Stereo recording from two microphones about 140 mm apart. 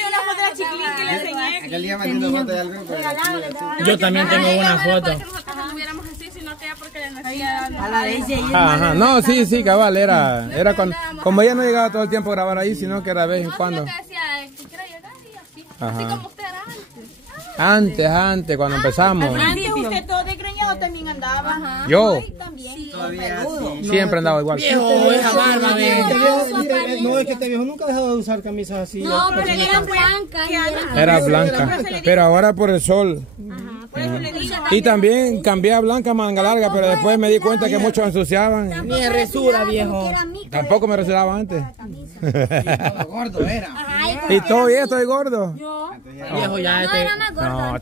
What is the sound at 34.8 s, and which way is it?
Speech, 85° right.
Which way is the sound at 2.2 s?
40° right (ahead or behind).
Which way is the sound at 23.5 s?
30° right (ahead or behind).